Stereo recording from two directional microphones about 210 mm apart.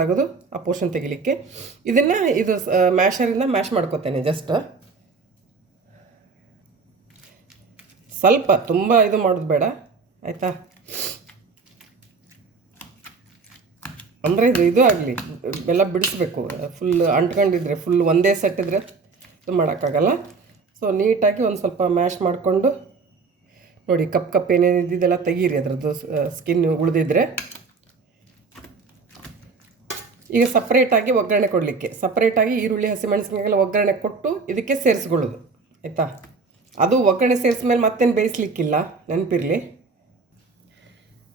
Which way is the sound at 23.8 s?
40° right (ahead or behind).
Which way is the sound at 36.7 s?
40° right (ahead or behind).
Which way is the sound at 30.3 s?
40° right (ahead or behind).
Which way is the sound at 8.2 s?
40° right (ahead or behind).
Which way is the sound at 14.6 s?
40° right (ahead or behind).